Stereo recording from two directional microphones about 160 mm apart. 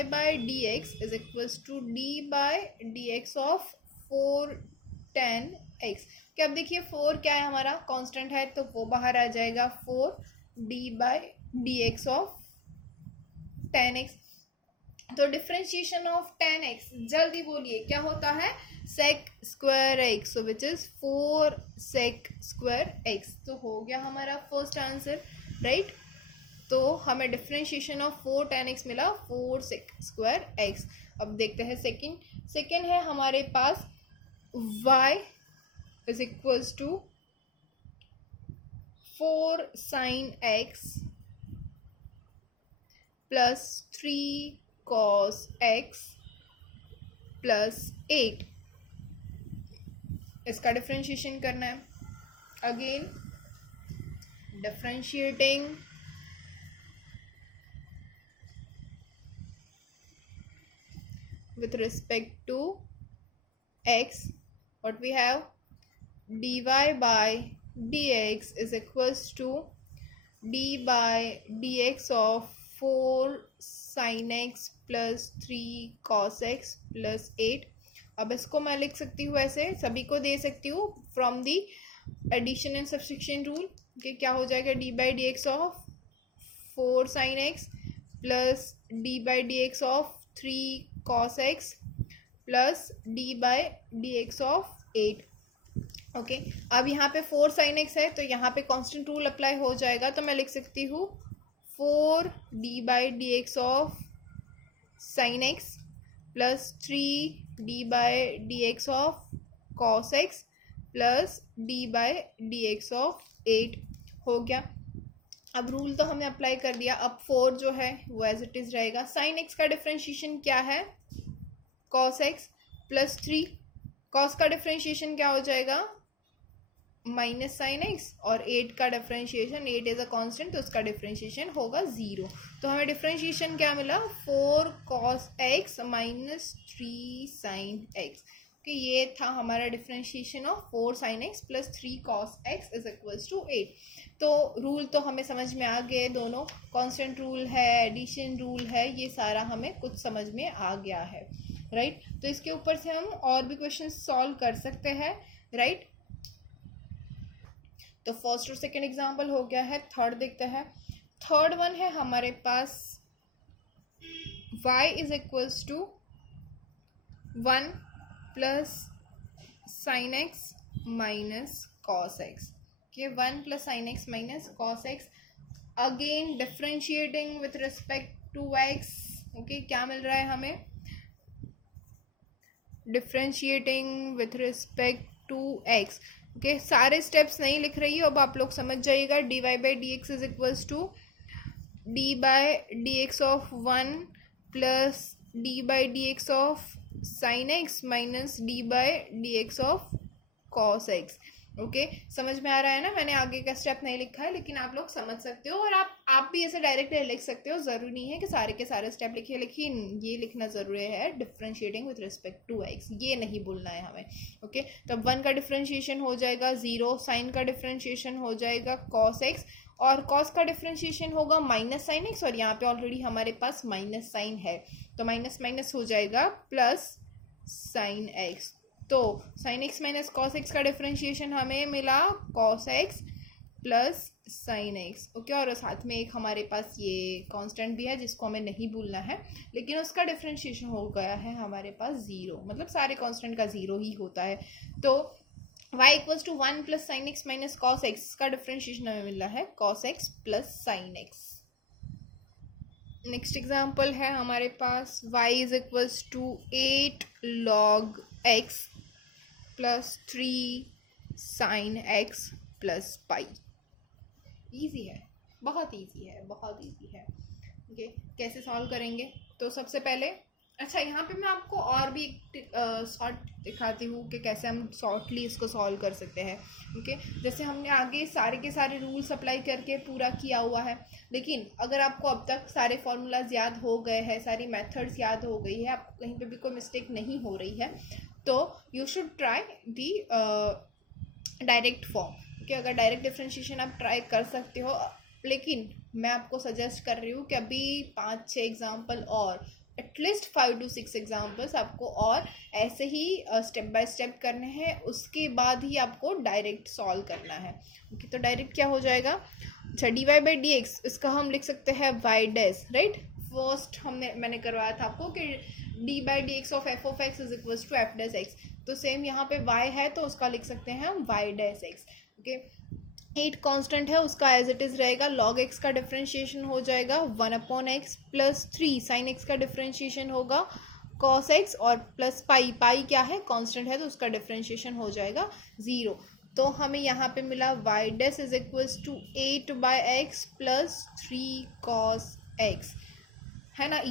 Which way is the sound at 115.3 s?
50° left (ahead or behind).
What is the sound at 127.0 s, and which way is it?
A woman's voice, 55° left (ahead or behind).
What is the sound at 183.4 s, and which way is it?
A woman's voice, 50° left (ahead or behind).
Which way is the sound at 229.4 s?
55° left (ahead or behind).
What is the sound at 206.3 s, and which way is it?
A woman's voice, 55° left (ahead or behind).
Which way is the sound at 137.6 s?
55° left (ahead or behind).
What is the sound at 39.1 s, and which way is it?
A woman's voice, 50° left (ahead or behind).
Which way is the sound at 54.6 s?
55° left (ahead or behind).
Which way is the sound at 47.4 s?
55° left (ahead or behind).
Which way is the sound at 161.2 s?
50° left (ahead or behind).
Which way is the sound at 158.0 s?
50° left (ahead or behind).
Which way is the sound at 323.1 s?
45° left (ahead or behind).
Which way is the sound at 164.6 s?
55° left (ahead or behind).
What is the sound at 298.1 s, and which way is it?
A woman's voice, 50° left (ahead or behind).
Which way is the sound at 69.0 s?
45° left (ahead or behind).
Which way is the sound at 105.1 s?
50° left (ahead or behind).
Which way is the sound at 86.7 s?
50° left (ahead or behind).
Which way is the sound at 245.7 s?
55° left (ahead or behind).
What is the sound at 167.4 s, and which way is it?
A woman's voice, 60° left (ahead or behind).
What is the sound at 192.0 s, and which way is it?
A woman's voice, 55° left (ahead or behind).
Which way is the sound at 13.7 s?
55° left (ahead or behind).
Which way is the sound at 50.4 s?
55° left (ahead or behind).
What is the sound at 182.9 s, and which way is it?
A woman's voice, 50° left (ahead or behind).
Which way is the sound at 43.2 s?
55° left (ahead or behind).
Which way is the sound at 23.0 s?
60° left (ahead or behind).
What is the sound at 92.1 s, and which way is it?
A woman's voice, 50° left (ahead or behind).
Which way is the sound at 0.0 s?
55° left (ahead or behind).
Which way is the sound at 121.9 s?
50° left (ahead or behind).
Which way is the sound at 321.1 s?
50° left (ahead or behind).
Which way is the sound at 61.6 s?
40° left (ahead or behind).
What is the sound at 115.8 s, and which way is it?
A woman's voice, 45° left (ahead or behind).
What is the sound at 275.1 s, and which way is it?
A woman's voice, 50° left (ahead or behind).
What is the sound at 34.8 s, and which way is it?
A woman's voice, 55° left (ahead or behind).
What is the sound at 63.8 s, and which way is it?
A woman's voice, 45° left (ahead or behind).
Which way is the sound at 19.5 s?
55° left (ahead or behind).